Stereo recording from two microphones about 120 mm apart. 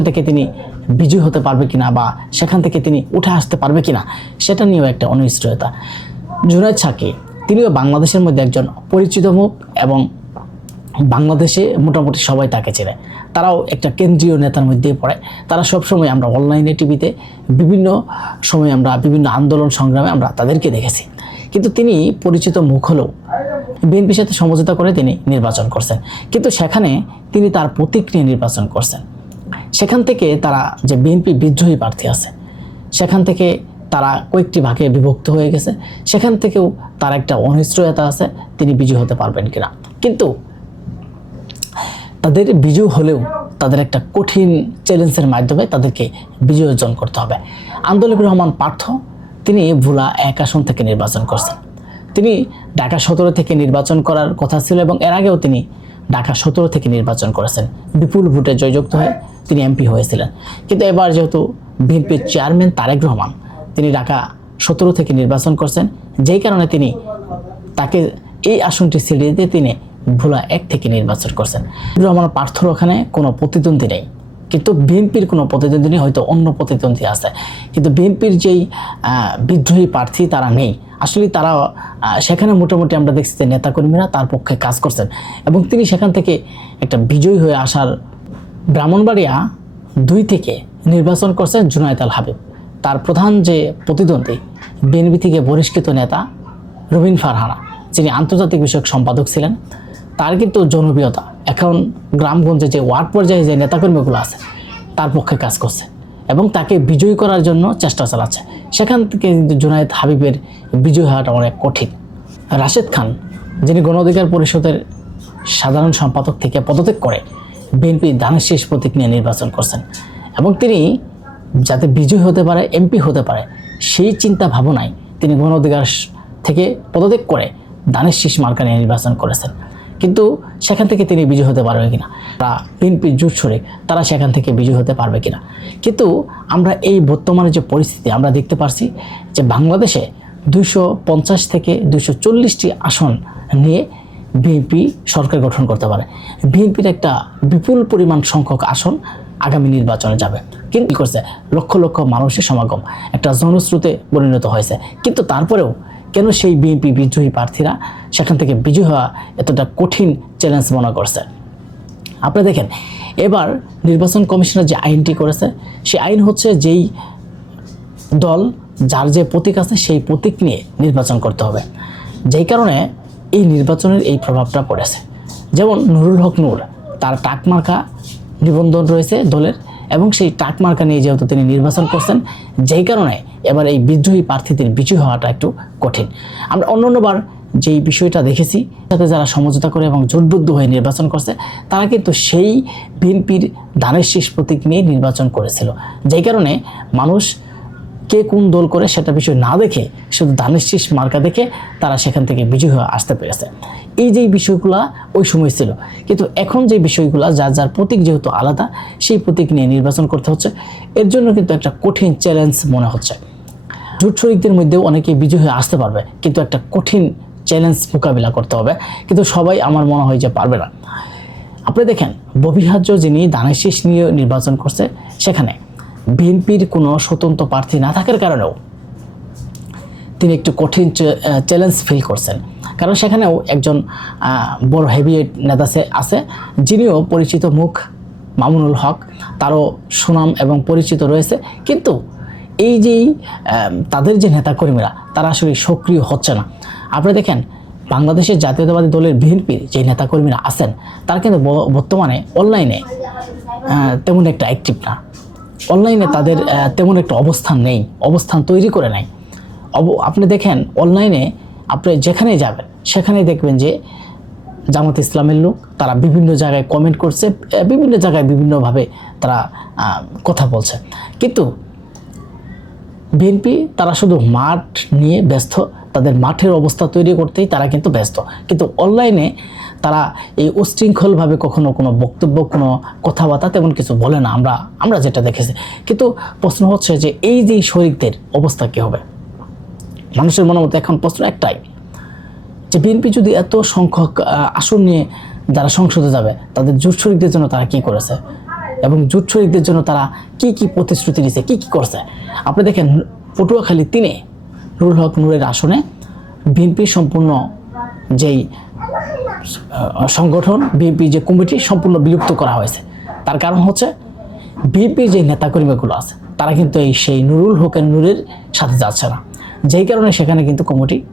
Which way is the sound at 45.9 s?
45° right (ahead or behind).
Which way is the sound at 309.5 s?
45° right (ahead or behind).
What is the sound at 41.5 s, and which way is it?
A woman's voice, 45° right (ahead or behind).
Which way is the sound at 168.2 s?
45° right (ahead or behind).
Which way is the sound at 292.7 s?
45° right (ahead or behind).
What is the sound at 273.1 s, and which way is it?
Speech, 45° right (ahead or behind).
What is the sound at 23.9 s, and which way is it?
A woman's voice, 45° right (ahead or behind).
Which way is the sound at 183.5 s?
45° right (ahead or behind).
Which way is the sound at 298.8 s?
45° right (ahead or behind).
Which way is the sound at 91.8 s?
50° right (ahead or behind).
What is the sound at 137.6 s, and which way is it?
Speech, 45° right (ahead or behind).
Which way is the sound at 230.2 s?
45° right (ahead or behind).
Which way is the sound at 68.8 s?
45° right (ahead or behind).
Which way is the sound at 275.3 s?
45° right (ahead or behind).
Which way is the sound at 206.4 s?
45° right (ahead or behind).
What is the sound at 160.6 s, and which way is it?
Speech, 45° right (ahead or behind).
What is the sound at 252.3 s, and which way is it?
A woman's voice, 45° right (ahead or behind).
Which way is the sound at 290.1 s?
45° right (ahead or behind).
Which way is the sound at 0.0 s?
45° right (ahead or behind).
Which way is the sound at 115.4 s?
45° right (ahead or behind).